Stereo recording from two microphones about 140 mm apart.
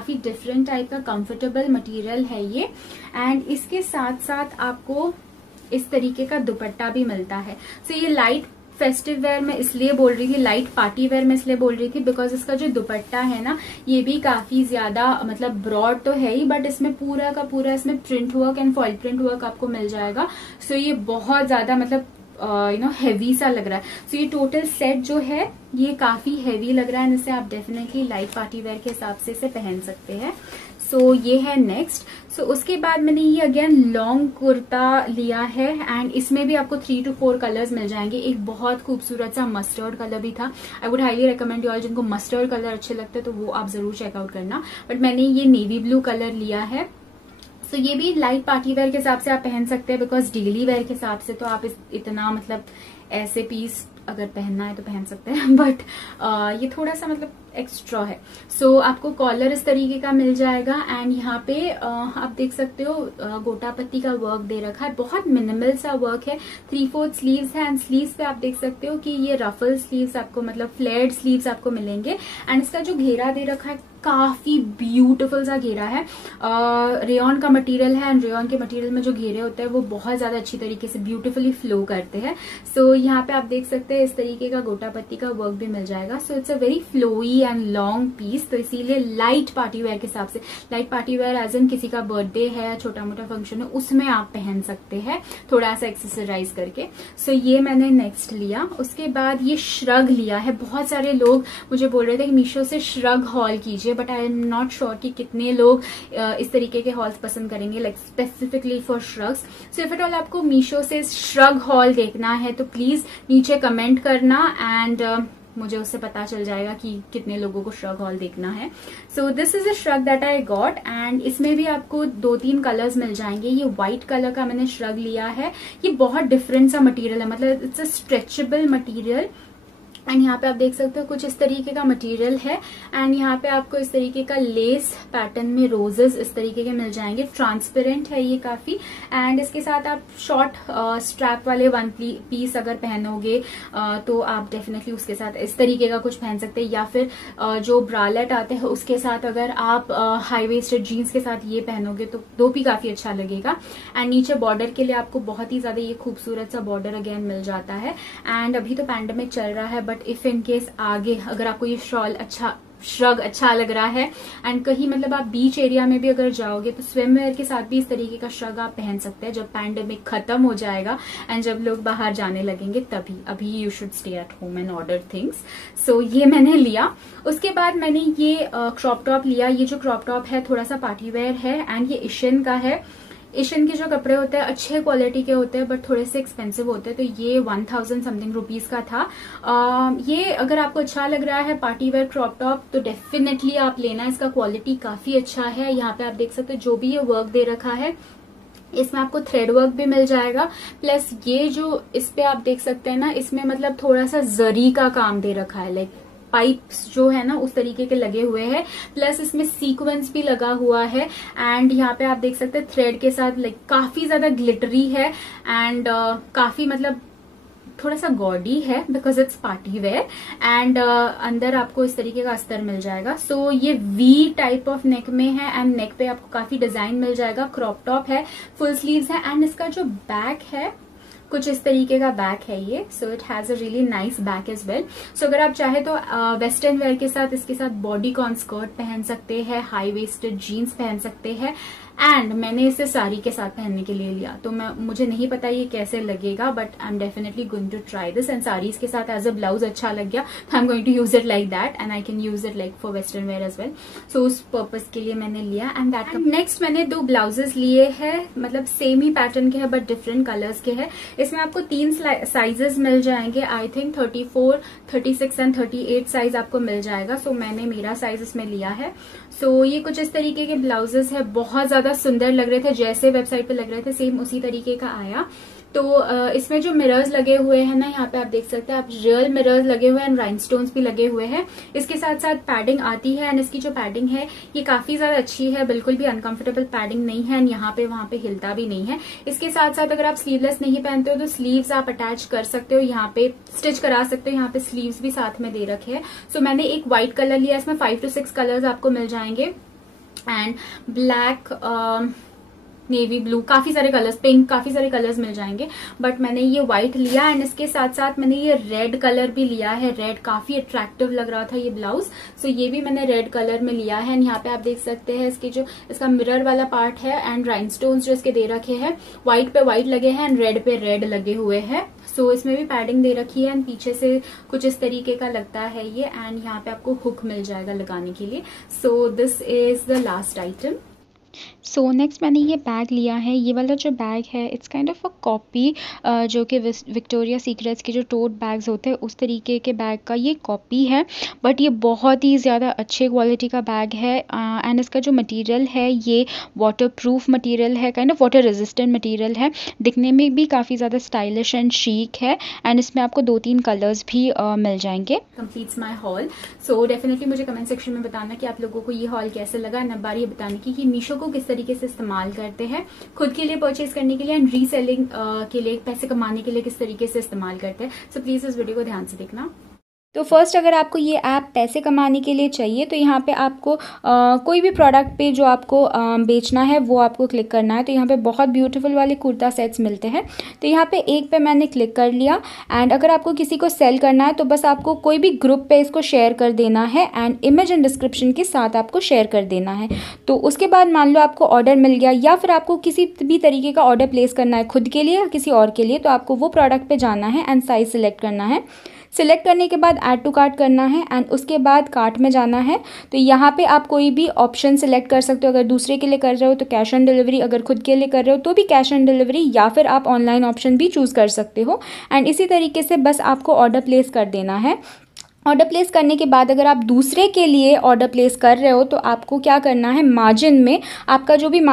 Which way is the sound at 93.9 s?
20° left (ahead or behind).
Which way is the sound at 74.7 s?
20° left (ahead or behind).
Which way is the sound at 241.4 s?
20° left (ahead or behind).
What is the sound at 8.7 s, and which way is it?
A woman's voice, 15° left (ahead or behind).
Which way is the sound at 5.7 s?
15° left (ahead or behind).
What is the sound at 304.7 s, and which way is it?
A woman's voice, 20° left (ahead or behind).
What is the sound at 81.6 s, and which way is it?
A woman's voice, 20° left (ahead or behind).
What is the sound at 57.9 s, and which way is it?
A woman's voice, 20° left (ahead or behind).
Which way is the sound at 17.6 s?
25° left (ahead or behind).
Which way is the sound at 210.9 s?
25° left (ahead or behind).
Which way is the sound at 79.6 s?
20° left (ahead or behind).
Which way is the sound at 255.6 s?
20° left (ahead or behind).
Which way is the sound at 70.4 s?
20° left (ahead or behind).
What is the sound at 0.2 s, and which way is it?
A woman's voice, 25° left (ahead or behind).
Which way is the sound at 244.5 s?
20° left (ahead or behind).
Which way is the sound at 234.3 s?
20° left (ahead or behind).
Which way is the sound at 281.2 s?
25° left (ahead or behind).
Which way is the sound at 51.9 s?
25° left (ahead or behind).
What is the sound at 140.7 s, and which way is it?
A woman's voice, 25° left (ahead or behind).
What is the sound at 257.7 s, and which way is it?
A woman's voice, 25° left (ahead or behind).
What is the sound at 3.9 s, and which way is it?
A woman's voice, 15° left (ahead or behind).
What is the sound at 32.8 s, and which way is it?
A woman's voice, 20° left (ahead or behind).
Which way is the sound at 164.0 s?
15° left (ahead or behind).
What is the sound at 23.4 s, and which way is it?
A woman's voice, 20° left (ahead or behind).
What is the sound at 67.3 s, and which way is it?
A woman's voice, 20° left (ahead or behind).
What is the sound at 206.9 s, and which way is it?
A woman's voice, 15° left (ahead or behind).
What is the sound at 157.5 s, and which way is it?
A woman's voice, 20° left (ahead or behind).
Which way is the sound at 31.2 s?
25° left (ahead or behind).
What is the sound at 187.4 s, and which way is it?
A woman's voice, 15° left (ahead or behind).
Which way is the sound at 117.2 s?
20° left (ahead or behind).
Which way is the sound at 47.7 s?
20° left (ahead or behind).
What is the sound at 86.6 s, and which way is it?
A woman's voice, 20° left (ahead or behind).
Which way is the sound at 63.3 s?
25° left (ahead or behind).